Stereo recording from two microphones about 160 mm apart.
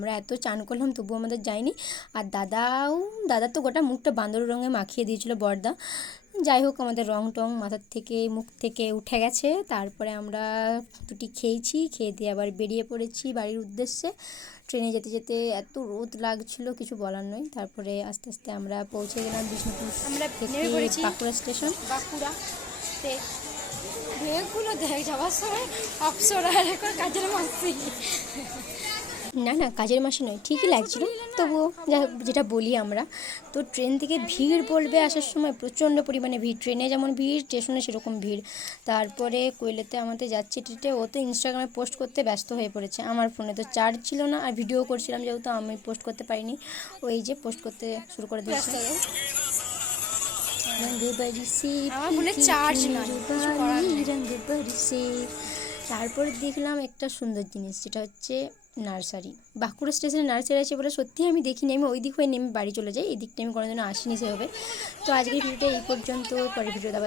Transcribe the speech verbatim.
আমরা এত চান করলাম তবুও আমাদের যায়নি। আর দাদাও দাদা তো গোটা মুখটা বান্দর রঙে মাখিয়ে দিয়েছিল বড়দা। যাই হোক আমাদের রং টং মাথার থেকে মুখ থেকে উঠে গেছে। তারপরে আমরা দুটি খেয়েছি, খেয়ে দিয়ে আবার বেরিয়ে পড়েছি বাড়ির উদ্দেশ্যে। ট্রেনে যেতে যেতে এত রোদ লাগছিল কিছু বলার নয়। তারপরে আস্তে আস্তে আমরা পৌঁছে গেলাম বিষ্ণুপুর আমরা থেকে বাঁকুড়া স্টেশন। বাঁকুড়াতে মেঘগুলো দেখ যাওয়ার সময় অপসরা কাজের মাসি না না কাজের মাসি নয়, ঠিকই লাগছিল, তবুও যা যেটা বলি আমরা। তো ট্রেন থেকে ভিড় বলবে আসার সময় প্রচণ্ড পরিমাণে ভিড়, ট্রেনে যেমন ভিড় স্টেশনে সেরকম ভিড়। তারপরে কৈলাতে আমাদের যাচ্ছে ট্রেনে, ও তো ইনস্টাগ্রামে পোস্ট করতে ব্যস্ত হয়ে পড়েছে। আমার ফোনে তো চার্জ ছিল না আর ভিডিও করছিলাম যেহেতু আমি পোস্ট করতে পারিনি, ওই যে পোস্ট করতে শুরু করে দিয়েছে। তারপরে দেখলাম একটা সুন্দর জিনিস, যেটা হচ্ছে নার্সারি। বাঁকুড়া স্টেশনে নার্সারি আছে বলে সত্যি আমি দেখিনি, আমি ওই দিক হয়ে নেমে বাড়ি চলে যাই, এই দিকটা আমি কোনোদিনও আসিনি সেভাবে। তো আজকের ভিডিওটা এই পর্যন্ত, পরের ভিডিও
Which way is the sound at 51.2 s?
20° left (ahead or behind).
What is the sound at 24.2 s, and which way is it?
A woman's voice, 15° left (ahead or behind).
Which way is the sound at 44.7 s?
20° left (ahead or behind).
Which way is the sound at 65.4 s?
40° left (ahead or behind).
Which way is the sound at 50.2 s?
15° left (ahead or behind).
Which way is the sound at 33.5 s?
15° left (ahead or behind).